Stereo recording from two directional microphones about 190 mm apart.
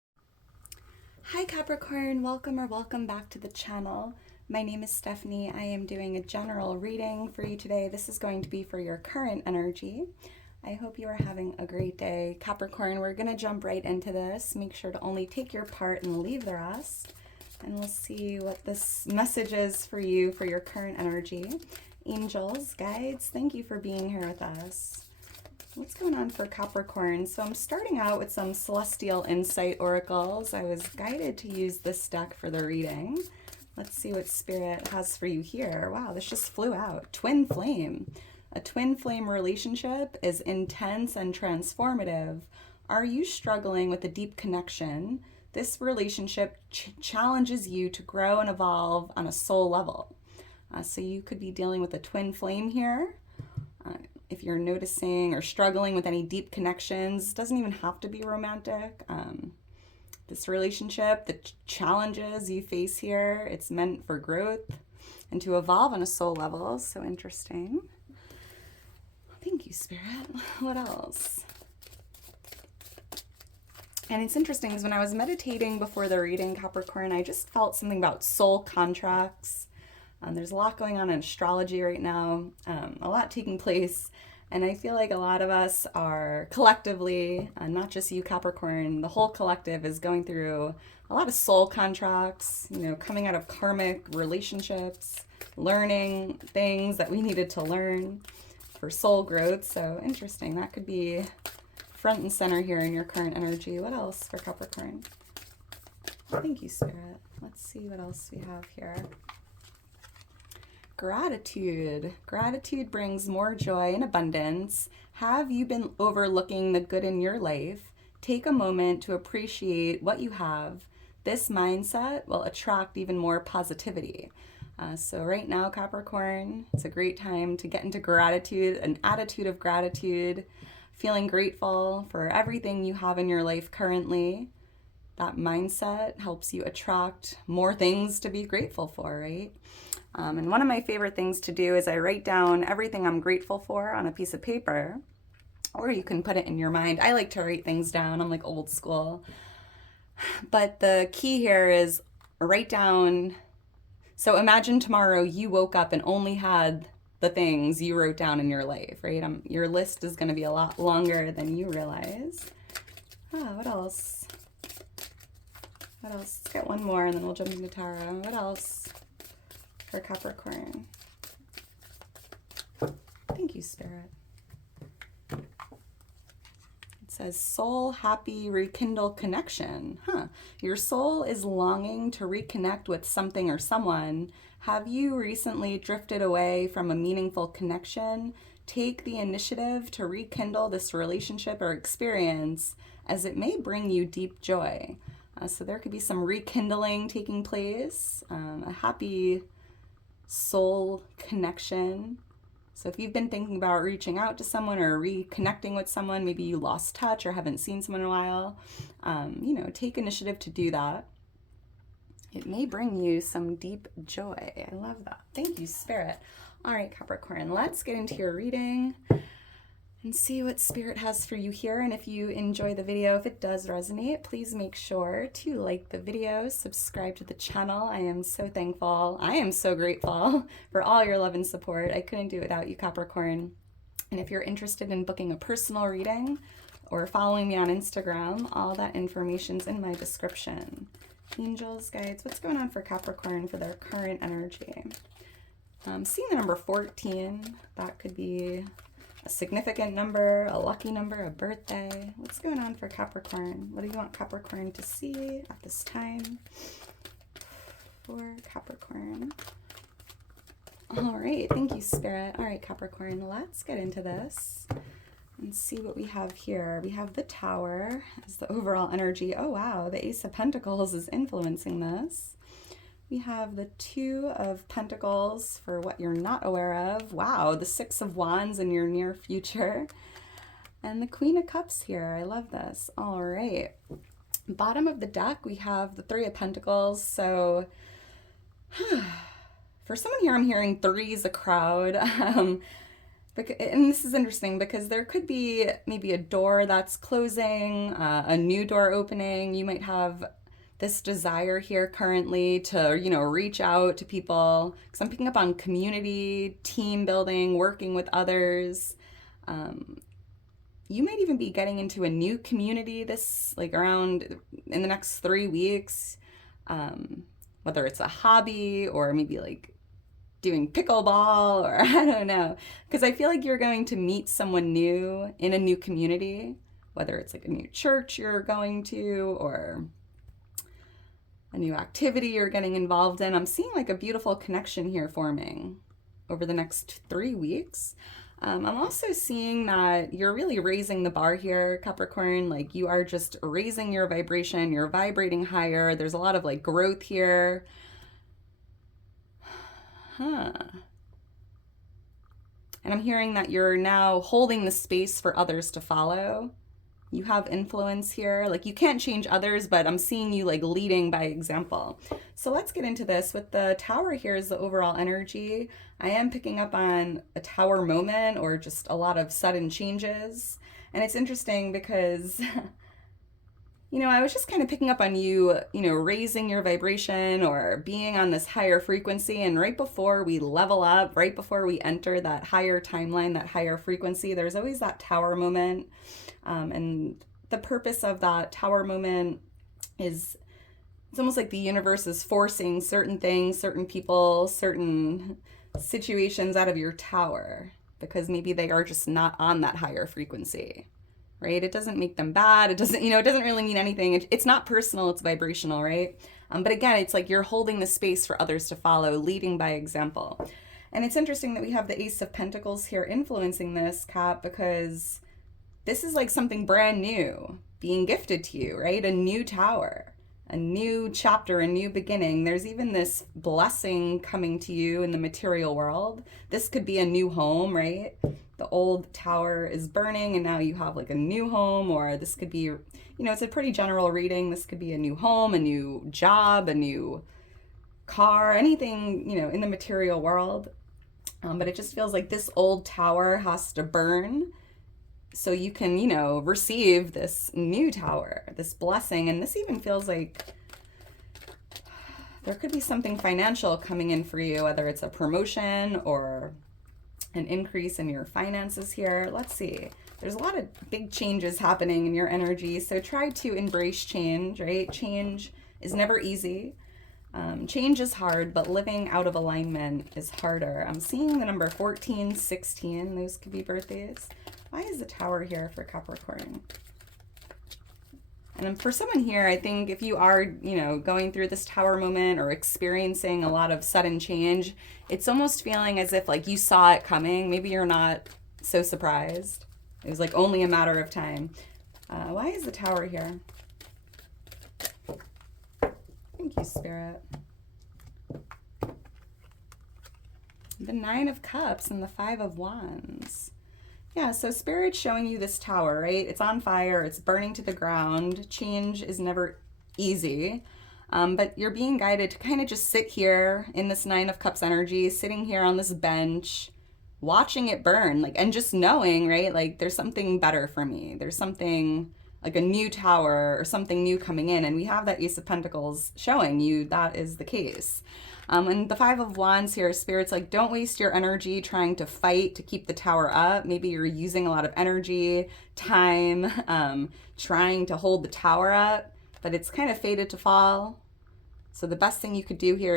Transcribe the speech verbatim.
Hi Capricorn, welcome or welcome back to the channel. My name is Stephanie. I am doing a general reading for you today. This is going to be for your current energy. I hope you are having a great day. Capricorn, we're going to jump right into this. Make sure to only take your part and leave the rest. And we'll see what this message is for you for your current energy. Angels, guides, thank you for being here with us. What's going on for Capricorn? So I'm starting out with some Celestial Insight Oracles. I was guided to use this deck for the reading. Let's see what Spirit has for you here. Wow, this just flew out. Twin flame. A twin flame relationship is intense and transformative. Are you struggling with a deep connection? This relationship ch- challenges you to grow and evolve on a soul level. Uh, so you could be dealing with a twin flame here. Uh, if you're noticing or struggling with any deep connections, doesn't even have to be romantic. Um, this relationship, the ch- challenges you face here, it's meant for growth and to evolve on a soul level. So interesting. Thank you, Spirit. What else? And it's interesting because when I was meditating before the reading, Capricorn, I just felt something about soul contracts. Um, there's a lot going on in astrology right now, um, a lot taking place, and I feel like a lot of us are collectively, uh, not just you Capricorn, the whole collective is going through a lot of soul contracts, you know, coming out of karmic relationships, learning things that we needed to learn for soul growth. So interesting, that could be front and center here in your current energy. What else for Capricorn? Thank you, Spirit. Let's see what else we have here. Gratitude. Gratitude brings more joy and abundance. Have you been overlooking the good in your life? Take a moment to appreciate what you have. This mindset will attract even more positivity. Uh, so right now, Capricorn, it's a great time to get into gratitude, an attitude of gratitude, feeling grateful for everything you have in your life currently. That mindset helps you attract more things to be grateful for, right? Um, and one of my favorite things to do is I write down everything I'm grateful for on a piece of paper, or you can put it in your mind. I like to write things down. I'm like old school. But the key here is write down. So imagine tomorrow you woke up and only had the things you wrote down in your life, right? Um, your list is going to be a lot longer than you realize. Ah, what else? What else? Let's get one more and then we'll jump into tarot. What else for Capricorn? Thank you, Spirit. It says soul happy rekindle connection. Huh. Your soul is longing to reconnect with something or someone. Have you recently drifted away from a meaningful connection? Take the initiative to rekindle this relationship or experience, as it may bring you deep joy. Uh, so there could be some rekindling taking place, um, a happy soul connection. So if you've been thinking about reaching out to someone or reconnecting with someone, maybe you lost touch or haven't seen someone in a while, um, you know, take initiative to do that. It may bring you some deep joy. I love that. Thank you, Spirit. All right, Capricorn, let's get into your reading and see what Spirit has for you here. And if you enjoy the video, if it does resonate, please make sure to like the video, subscribe to the channel. I am so thankful. I am so grateful for all your love and support. I couldn't do it without you, Capricorn. And if you're interested in booking a personal reading or following me on Instagram, all that information's in my description. Angels, guides, what's going on for Capricorn for their current energy? Um, seeing the number fourteen, that could be a significant number, a lucky number, a birthday. What's going on for Capricorn? What do you want Capricorn to see at this time for Capricorn? All right, thank you, Spirit. All right, Capricorn, let's get into this and see what we have here. We have the Tower as the overall energy. Oh, wow, the Ace of Pentacles is influencing this. We have the Two of Pentacles for what you're not aware of. Wow, the Six of Wands in your near future. And the Queen of Cups here. I love this. All right. Bottom of the deck, we have the Three of Pentacles. So For someone here, I'm hearing three is a crowd. Um, and this is interesting because there could be maybe a door that's closing, uh, a new door opening. You might have this desire here currently to, you know, reach out to people. Because I'm picking up on community, team building, working with others. Um, you might even be getting into a new community this, like around in the next three weeks. Um, whether it's a hobby or maybe like doing pickleball or I don't know, because I feel like you're going to meet someone new in a new community, whether it's like a new church you're going to or a new activity you're getting involved in. I'm seeing like a beautiful connection here forming over the next three weeks. Um, I'm also seeing that you're really raising the bar here, Capricorn. Like you are just raising your vibration, you're vibrating higher. There's a lot of like growth here. Huh. And I'm hearing that you're now holding the space for others to follow. You have influence here. Like you can't change others, but I'm seeing you like leading by example. So let's get into this. With the Tower here is the overall energy. I am picking up on a Tower moment or just a lot of sudden changes. And it's interesting because, you know, I was just kind of picking up on you, you know, raising your vibration or being on this higher frequency. And right before we level up, right before we enter that higher timeline, that higher frequency, there's always that Tower moment. Um, and the purpose of that Tower moment is, it's almost like the universe is forcing certain things, certain people, certain situations out of your tower because maybe they are just not on that higher frequency, right? It doesn't make them bad. It doesn't, you know, it doesn't really mean anything. It, it's not personal, it's vibrational, right? Um, but again, it's like you're holding the space for others to follow, leading by example. And it's interesting that we have the Ace of Pentacles here influencing this, Cap, because this is like something brand new being gifted to you, right? A new tower, a new chapter, a new beginning. There's even this blessing coming to you in the material world. This could be a new home, right? The old tower is burning and now you have like a new home, or this could be, you know, it's a pretty general reading. This could be a new home, a new job, a new car, anything, you know, in the material world. Um, but it just feels like this old tower has to burn so you can, you know, receive this new tower, this blessing. And this even feels like there could be something financial coming in for you, whether it's a promotion or an increase in your finances here. Let's see. There's a lot of big changes happening in your energy. So try to embrace change, right? Change is never easy. Um, change is hard, but living out of alignment is harder. I'm seeing the number fourteen, sixteen. Those could be birthdays. Why is the Tower here for Capricorn? And for someone here, I think if you are, you know, going through this Tower moment or experiencing a lot of sudden change, it's almost feeling as if like you saw it coming. Maybe you're not so surprised. It was like only a matter of time. Uh, why is the Tower here? Thank you, Spirit. The Nine of Cups and the Five of Wands. Yeah, so Spirit's showing you this tower, right? It's on fire, it's burning to the ground. Change is never easy, um, but you're being guided to kind of just sit here in this Nine of Cups energy, sitting here on this bench, watching it burn, like, and just knowing, right? Like, there's something better for me. There's something like a new tower or something new coming in, and we have that Ace of Pentacles showing you that is the case. Um, and the Five of Wands here, Spirit's like, don't waste your energy trying to fight to keep the tower up. Maybe you're using a lot of energy, time, um, trying to hold the tower up, but it's kind of fated to fall. So the best thing you could do here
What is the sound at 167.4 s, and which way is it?
Speech, 20° left (ahead or behind).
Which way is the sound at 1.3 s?
45° left (ahead or behind).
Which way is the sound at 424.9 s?
40° left (ahead or behind).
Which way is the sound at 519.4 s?
30° left (ahead or behind).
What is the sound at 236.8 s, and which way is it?
Speech, 35° left (ahead or behind).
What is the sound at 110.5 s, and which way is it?
Speech, 35° left (ahead or behind).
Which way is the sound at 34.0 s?
35° left (ahead or behind).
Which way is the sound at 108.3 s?
50° left (ahead or behind).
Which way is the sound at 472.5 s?
35° left (ahead or behind).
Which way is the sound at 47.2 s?
30° left (ahead or behind).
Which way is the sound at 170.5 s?
25° left (ahead or behind).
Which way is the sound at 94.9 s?
25° left (ahead or behind).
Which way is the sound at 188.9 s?
30° left (ahead or behind).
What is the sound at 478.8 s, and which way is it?
Speech, 40° left (ahead or behind).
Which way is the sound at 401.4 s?
35° left (ahead or behind).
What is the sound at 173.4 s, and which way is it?
Speech, 40° left (ahead or behind).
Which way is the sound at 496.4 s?
45° left (ahead or behind).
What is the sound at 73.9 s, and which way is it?
Speech, 40° left (ahead or behind).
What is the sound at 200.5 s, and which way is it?
Speech, 30° left (ahead or behind).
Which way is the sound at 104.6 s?
25° left (ahead or behind).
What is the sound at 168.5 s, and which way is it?
Shuffling cards, 25° left (ahead or behind).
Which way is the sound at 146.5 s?
40° left (ahead or behind).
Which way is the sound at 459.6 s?
40° left (ahead or behind).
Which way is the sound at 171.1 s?
20° left (ahead or behind).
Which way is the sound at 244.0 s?
40° left (ahead or behind).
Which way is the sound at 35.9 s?
35° left (ahead or behind).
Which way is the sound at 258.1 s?
45° left (ahead or behind).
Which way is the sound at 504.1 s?
35° left (ahead or behind).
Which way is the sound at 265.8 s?
35° left (ahead or behind).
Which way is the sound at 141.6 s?
10° left (ahead or behind).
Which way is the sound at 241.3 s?
25° left (ahead or behind).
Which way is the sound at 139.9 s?
20° left (ahead or behind).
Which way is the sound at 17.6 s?
40° left (ahead or behind).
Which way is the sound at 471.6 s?
25° left (ahead or behind).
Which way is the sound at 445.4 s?
30° left (ahead or behind).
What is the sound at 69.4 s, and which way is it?
Speech, 35° left (ahead or behind).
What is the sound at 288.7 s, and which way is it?
Gasp, 30° left (ahead or behind).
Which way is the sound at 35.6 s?
20° left (ahead or behind).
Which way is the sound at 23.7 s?
40° left (ahead or behind).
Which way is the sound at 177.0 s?
35° left (ahead or behind).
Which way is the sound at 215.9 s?
50° left (ahead or behind).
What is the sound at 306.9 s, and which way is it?
Speech, 30° left (ahead or behind).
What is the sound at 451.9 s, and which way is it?
A woman's voice, 35° left (ahead or behind).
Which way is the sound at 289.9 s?
30° left (ahead or behind).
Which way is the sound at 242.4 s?
40° left (ahead or behind).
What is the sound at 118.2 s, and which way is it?
Speech, 30° left (ahead or behind).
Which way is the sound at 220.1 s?
35° left (ahead or behind).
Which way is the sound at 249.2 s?
35° left (ahead or behind).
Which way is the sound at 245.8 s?
35° left (ahead or behind).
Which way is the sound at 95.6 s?
35° left (ahead or behind).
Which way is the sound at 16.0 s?
20° left (ahead or behind).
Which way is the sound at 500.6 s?
40° left (ahead or behind).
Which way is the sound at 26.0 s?
30° left (ahead or behind).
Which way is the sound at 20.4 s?
25° left (ahead or behind).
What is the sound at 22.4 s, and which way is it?
Speech, 35° left (ahead or behind).